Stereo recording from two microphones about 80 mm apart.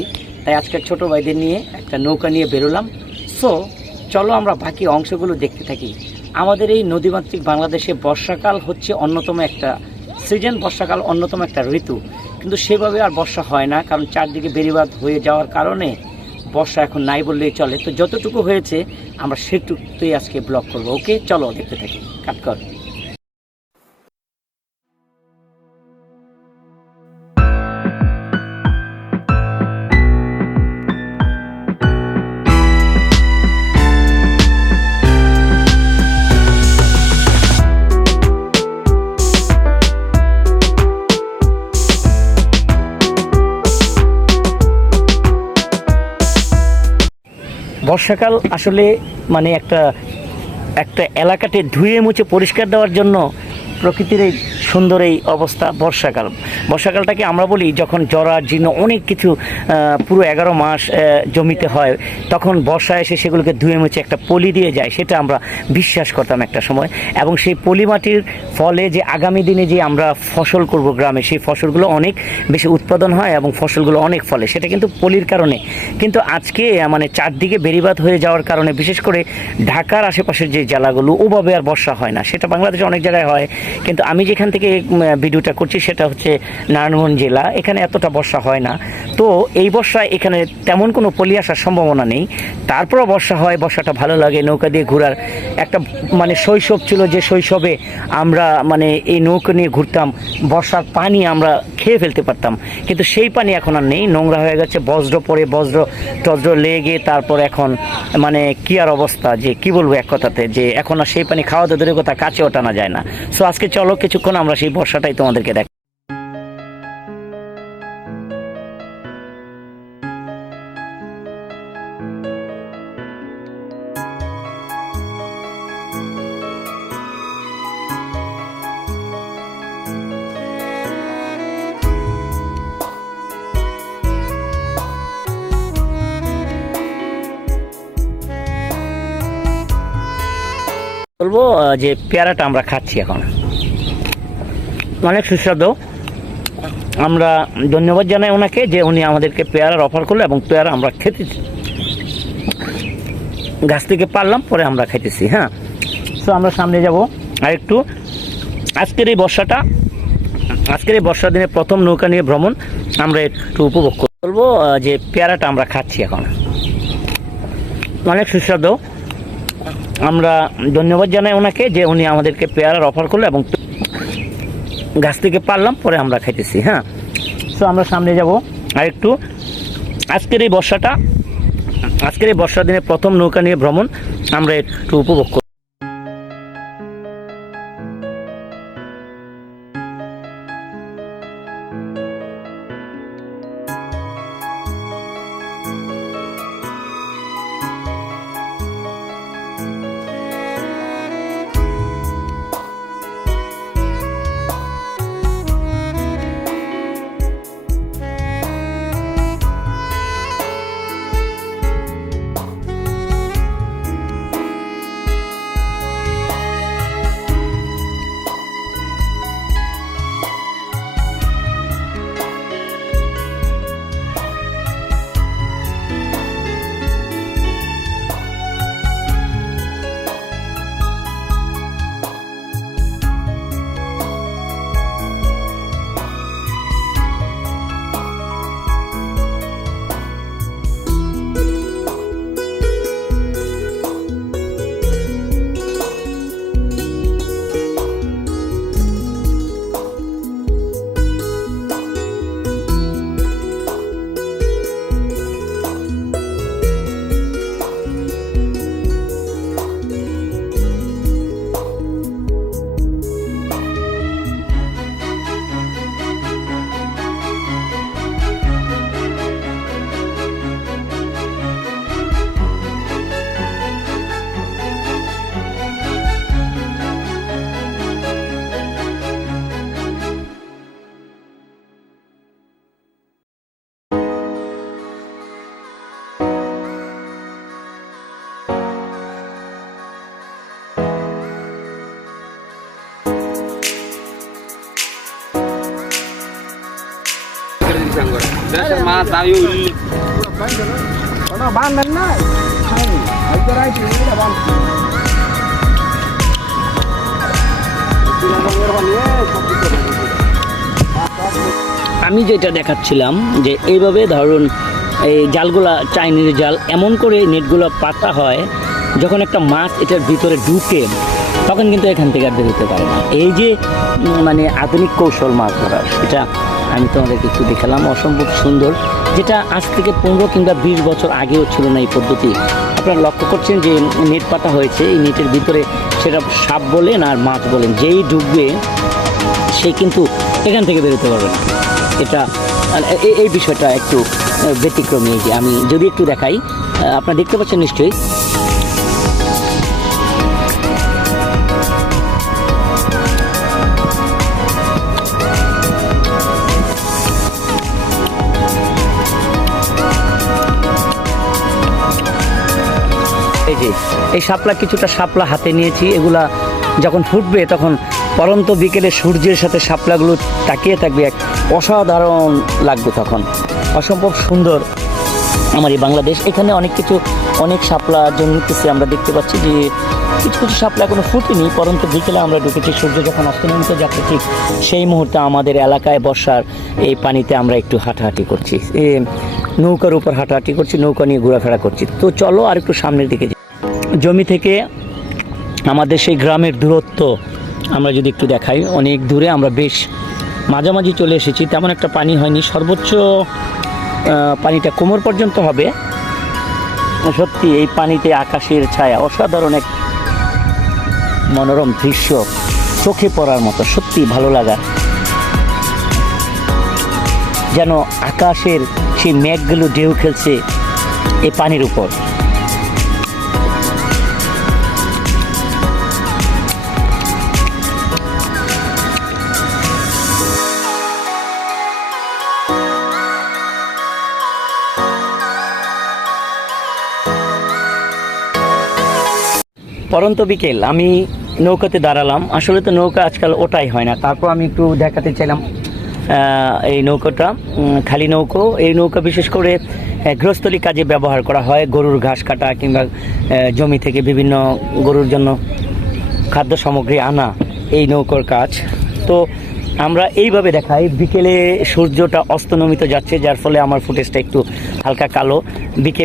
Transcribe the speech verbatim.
তাই আজকের ছোটো ভাইদের নিয়ে একটা নৌকা নিয়ে বেরোলাম। সো চলো আমরা বাকি অংশগুলো দেখতে থাকি। আমাদের এই নদীমাতৃক বাংলাদেশে বর্ষাকাল হচ্ছে অন্যতম একটা সিজন, বর্ষাকাল অন্যতম একটা ঋতু, কিন্তু সেভাবে আর বর্ষা হয় না, কারণ চারদিকে বেড়িবাঁধ হয়ে যাওয়ার কারণে বর্ষা এখন নাই বললেই চলে। তো যতটুকু হয়েছে আমরা সেটুকুই আজকে ব্লগ করবো। ওকে চলো দেখতে থাকি, কাট কর। বর্ষাকাল আসলে মানে একটা একটা এলাকাতে ধুয়ে মুছে পরিষ্কার দেওয়ার জন্য প্রকৃতির এই সুন্দর এই অবস্থা বর্ষাকাল। বর্ষাকালটাকে আমরা বলি যখন জরা জীর্ণ অনেক কিছু পুরো এগারো মাস জমিতে হয়, তখন বর্ষা এসে সেগুলোকে ধুয়ে মুছে একটা পলি দিয়ে যায়, সেটা আমরা বিশ্বাস করতাম একটা সময়। এবং সেই পলি মাটির ফলে যে আগামী দিনে যে আমরা ফসল করব গ্রামে, সেই ফসলগুলো অনেক বেশি উৎপাদন হয় এবং ফসলগুলো অনেক ফলে, সেটা কিন্তু পলির কারণে। কিন্তু আজকে মানে চারদিকে বেড়িবাঁধ হয়ে যাওয়ার কারণে, বিশেষ করে ঢাকার আশেপাশের যে জেলাগুলো, ওভাবে আর বর্ষা হয় না। সেটা বাংলাদেশে অনেক জায়গায় হয়, কিন্তু আমি যেখান থেকে ভিডিওটা করছি সেটা হচ্ছে নারায়ণগঞ্জ জেলা, এখানে এতটা বর্ষা হয় না। তো এই বর্ষায় এখানে তেমন কোনো পলি আসার সম্ভাবনা নেই, তারপরও বর্ষা হয়, বর্ষাটা ভালো লাগে। নৌকা দিয়ে ঘোরার একটা মানে শৈশব ছিল, যে শৈশবে আমরা মানে এই নৌকা নিয়ে ঘুরতাম, বর্ষার পানি আমরা খেয়ে ফেলতে পারতাম, কিন্তু সেই পানি এখন আর নেই, নোংরা হয়ে গেছে, বজ্র পড়ে বজ্র টজ্র লেগে তারপর এখন মানে কি আর অবস্থা, যে কি বলবো এক কথাতে, যে এখন আর সেই পানি খাওয়া তো দূরের কথা, কাছেও টানা যায় না। সো আজকে চলো কিছুক্ষণ আমরা সেই বর্ষাটাই তোমাদেরকে দেখ। বলবো যে পেয়ারাটা আমরা খাচ্ছি এখন, অনেক সুস্বাদু। আমরা ধন্যবাদ জানাই ওনাকে যে উনি আমাদেরকে পেয়ারার অফার করলো, এবং পেয়ারা আমরা খেতে গাছ থেকে পারলাম, পরে আমরা খাইতেছি। হ্যাঁ, তো আমরা সামনে যাব আর একটু। আজকের এই বর্ষাটা, আজকের এই বর্ষার দিনে প্রথম নৌকা নিয়ে ভ্রমণ আমরা একটু উপভোগ করব। বলবো যে পেয়ারাটা আমরা খাচ্ছি এখন, অনেক সুস্বাদু। আমরা ধন্যবাদ জানাই ওনাকে যে উনি আমাদেরকে পেয়ারার অফার করলো, এবং গাছ থেকে পারলাম, পরে আমরা খাইতেছি। হ্যাঁ, তো আমরা সামনে যাব আর একটু। আজকের এই বর্ষাটা, আজকের এই বর্ষার দিনে প্রথম নৌকা নিয়ে ভ্রমণ আমরা একটু উপভোগ করব। Dasar mata yul. Ono bandan na. Hai, alterai sini dah bang. আমি যেটা দেখাচ্ছিলাম যে এইভাবে ধরুন এই জালগুলা চাইনিজ জাল এমন করে নেটগুলো পাতা হয় যখন একটা মাছ এটার ভিতরে ঢুকে তখন কিন্তু এখান থেকে আর বেরোতে পারে না। এই যে মানে আধুনিক কৌশল মাছ ধরার, এটা আমি তোমাদেরকে একটু দেখালাম, অসম্ভব সুন্দর, যেটা আজ থেকে পনেরো কিংবা বিশ বছর আগেও ছিল না এই পদ্ধতি। আপনারা লক্ষ্য করছেন যে নেট পাতা হয়েছে, এই নেটের ভিতরে সেটা সাপ বলেন আর মাছ বলেন, যেই ঢুকবে সে কিন্তু এখান থেকে বেরোতে পারবে না। এটা এই বিষয়টা একটু ব্যতিক্রমী। যে আমি যদি একটু দেখাই, আপনারা দেখতে পাচ্ছেন নিশ্চয়ই, এই যে এই শাপলা, কিছুটা শাপলা হাতে নিয়েছি। এগুলা যখন ফুটবে তখন পরন্ত বিকেলে সূর্যের সাথে শাপলাগুলো তাকিয়ে থাকবে, এক অসাধারণ লাগবে, তখন অসম্ভব সুন্দর আমার এই বাংলাদেশ। এখানে অনেক কিছু অনেক শাপলা জন্মিতেছে, আমরা দেখতে পাচ্ছি যে কিছু কিছু শাপলা এখনো ফুটেনি, পরন্ত বিকেলে আমরা ঢুকেছি, সূর্য যখন অস্তমিত যাচ্ছে ঠিক সেই মুহূর্তে আমাদের এলাকায় বর্ষার এই পানিতে আমরা একটু হাঁটাহাঁটি করছি, এ নৌকার উপর হাঁটাহাঁটি করছি, নৌকা নিয়ে ঘোরাফেরা করছি। তো চলো আর একটু সামনের দিকে। জমি থেকে আমাদের সেই গ্রামের দূরত্ব আমরা যদি একটু দেখাই, অনেক দূরে, আমরা বেশ মাঝামাঝি চলে এসেছি, তেমন একটা পানি হয়নি, সর্বোচ্চ পানিটা কোমর পর্যন্ত হবে। সত্যি এই পানিতে আকাশের ছায়া, অসাধারণ এক মনোরম দৃশ্য, চোখে পড়ার মতো, সত্যি ভালো লাগা, যেন আকাশের সেই মেঘগুলো ঢেউ খেলছে এই পানির উপর। পরন্ত বিকেল, আমি নৌকাতে দাঁড়ালাম। আসলে তো নৌকা আজকাল ওটাই হয় না, তারপর আমি একটু দেখাতে চাইলাম এই নৌকাটা, খালি নৌকো। এই নৌকা বিশেষ করে গৃহস্থলী কাজে ব্যবহার করা হয়, গরুর ঘাস কাটা কিংবা জমি থেকে বিভিন্ন গরুর জন্য খাদ্য সামগ্রী আনা, এই নৌকার কাজ। তো আমরা এইভাবে দেখাই, বিকেলে সূর্যটা অস্তনমিত যাচ্ছে, যার ফলে আমার ফুটেজটা একটু হালকা কালো। বিকেল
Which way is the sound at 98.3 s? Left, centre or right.
Centre.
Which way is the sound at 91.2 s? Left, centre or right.
Left.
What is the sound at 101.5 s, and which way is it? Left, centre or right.
A man's voice, centre.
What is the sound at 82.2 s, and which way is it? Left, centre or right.
Speech, left.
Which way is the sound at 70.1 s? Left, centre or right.
Centre.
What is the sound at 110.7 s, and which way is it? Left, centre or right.
A man's voice, centre.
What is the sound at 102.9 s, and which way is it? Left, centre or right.
A man's voice, left.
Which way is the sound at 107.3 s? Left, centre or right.
Centre.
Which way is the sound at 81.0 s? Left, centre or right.
Centre.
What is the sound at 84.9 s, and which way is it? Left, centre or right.
Speech, centre.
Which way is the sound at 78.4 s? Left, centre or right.
Centre.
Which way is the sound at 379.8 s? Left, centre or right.
Centre.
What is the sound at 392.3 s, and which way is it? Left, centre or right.
A man's voice, left.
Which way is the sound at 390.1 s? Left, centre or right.
Left.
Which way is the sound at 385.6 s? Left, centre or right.
Left.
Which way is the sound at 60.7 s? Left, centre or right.
Left.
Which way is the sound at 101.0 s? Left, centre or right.
Left.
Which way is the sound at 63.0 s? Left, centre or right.
Left.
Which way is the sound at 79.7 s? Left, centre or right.
Centre.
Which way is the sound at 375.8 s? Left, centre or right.
Left.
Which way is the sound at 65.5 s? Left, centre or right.
Left.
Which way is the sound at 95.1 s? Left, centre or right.
Centre.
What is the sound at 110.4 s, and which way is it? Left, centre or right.
Speech, left.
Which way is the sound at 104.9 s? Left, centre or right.
Left.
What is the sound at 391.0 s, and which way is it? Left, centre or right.
Speech, left.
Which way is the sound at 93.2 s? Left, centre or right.
Left.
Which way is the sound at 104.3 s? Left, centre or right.
Centre.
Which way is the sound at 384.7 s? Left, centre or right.
Left.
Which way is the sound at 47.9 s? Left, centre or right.
Left.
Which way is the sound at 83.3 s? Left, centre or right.
Left.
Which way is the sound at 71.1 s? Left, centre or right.
Left.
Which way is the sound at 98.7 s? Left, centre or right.
Left.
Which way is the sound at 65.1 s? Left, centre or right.
Centre.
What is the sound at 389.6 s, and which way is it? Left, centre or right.
Speech, left.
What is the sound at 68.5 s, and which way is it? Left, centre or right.
Speech, left.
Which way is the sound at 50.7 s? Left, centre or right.
Centre.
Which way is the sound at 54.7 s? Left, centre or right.
Centre.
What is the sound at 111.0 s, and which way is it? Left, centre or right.
Speech, left.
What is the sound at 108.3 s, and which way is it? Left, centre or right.
Speech, left.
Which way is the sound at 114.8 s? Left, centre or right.
Left.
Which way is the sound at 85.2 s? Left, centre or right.
Left.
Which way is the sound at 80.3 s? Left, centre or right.
Left.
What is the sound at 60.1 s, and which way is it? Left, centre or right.
Speech, centre.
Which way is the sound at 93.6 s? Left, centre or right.
Left.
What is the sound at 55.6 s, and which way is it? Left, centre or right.
Speech, centre.